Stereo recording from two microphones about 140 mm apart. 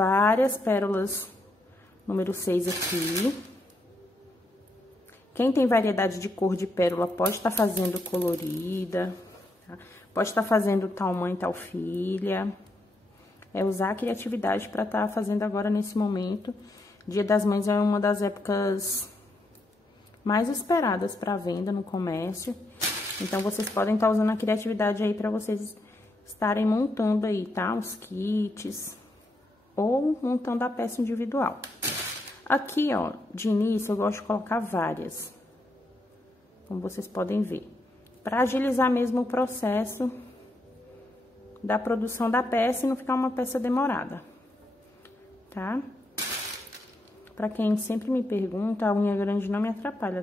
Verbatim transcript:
Várias pérolas número seis aqui. Quem tem variedade de cor de pérola pode estar fazendo colorida, tá? Pode estar fazendo tal mãe, tal filha. É usar a criatividade para estar fazendo agora nesse momento. Dia das Mães é uma das épocas mais esperadas para venda no comércio. Então, vocês podem estar usando a criatividade aí para vocês estarem montando aí, tá? Os kits ou montando a peça individual. Aqui, ó, de início, eu gosto de colocar várias, como vocês podem ver, para agilizar mesmo o processo da produção da peça e não ficar uma peça demorada, tá? Pra quem sempre me pergunta, a unha grande não me atrapalha,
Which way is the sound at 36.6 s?
20° left (ahead or behind).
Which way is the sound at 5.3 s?
15° left (ahead or behind).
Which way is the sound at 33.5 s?
20° left (ahead or behind).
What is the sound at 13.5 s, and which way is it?
A woman's voice, 20° left (ahead or behind).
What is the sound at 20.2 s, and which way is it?
A woman's voice, 30° left (ahead or behind).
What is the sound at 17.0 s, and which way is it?
A woman's voice, 25° left (ahead or behind).